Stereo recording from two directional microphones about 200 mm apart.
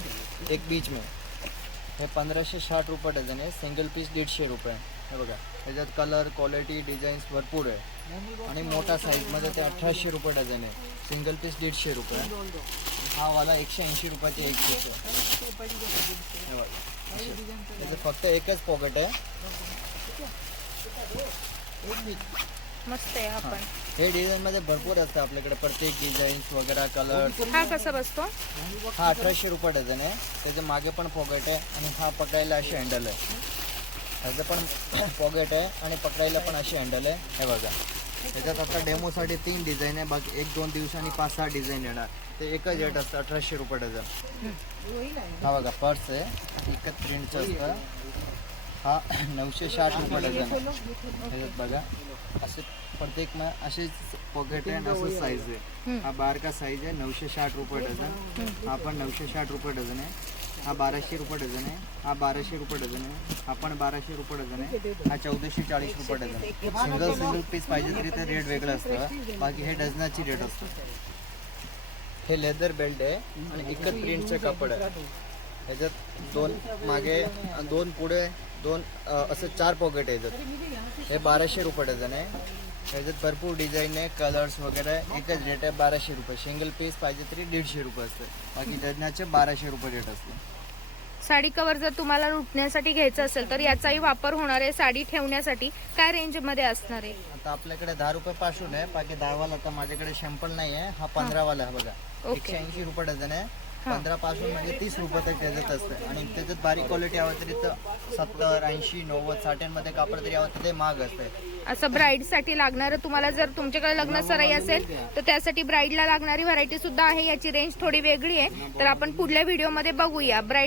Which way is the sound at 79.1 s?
20° left (ahead or behind).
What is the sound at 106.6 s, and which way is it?
A woman's voice, 15° left (ahead or behind).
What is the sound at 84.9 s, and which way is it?
Speech, 15° left (ahead or behind).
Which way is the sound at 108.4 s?
20° left (ahead or behind).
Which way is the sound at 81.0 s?
25° left (ahead or behind).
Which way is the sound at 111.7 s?
10° left (ahead or behind).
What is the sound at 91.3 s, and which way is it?
Speech, 10° left (ahead or behind).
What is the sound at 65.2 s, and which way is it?
Speech, 15° left (ahead or behind).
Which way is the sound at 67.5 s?
10° left (ahead or behind).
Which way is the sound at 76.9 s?
25° left (ahead or behind).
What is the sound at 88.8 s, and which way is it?
Speech, 20° left (ahead or behind).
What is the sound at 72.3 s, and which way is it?
Speech, 25° left (ahead or behind).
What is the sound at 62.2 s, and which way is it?
Speech, 20° left (ahead or behind).